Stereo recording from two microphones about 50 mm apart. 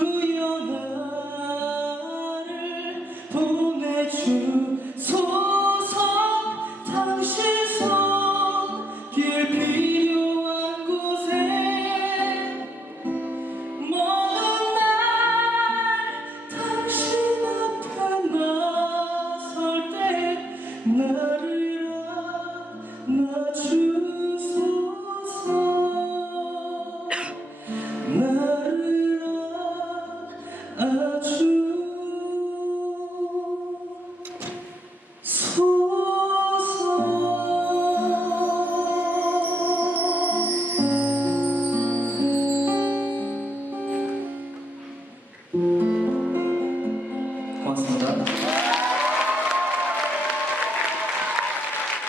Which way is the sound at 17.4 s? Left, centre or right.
Right.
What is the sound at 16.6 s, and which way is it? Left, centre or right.
Music, right.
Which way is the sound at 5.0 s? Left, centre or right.
Right.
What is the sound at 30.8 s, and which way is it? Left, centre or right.
Music, right.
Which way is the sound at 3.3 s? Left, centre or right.
Right.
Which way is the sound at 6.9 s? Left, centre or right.
Right.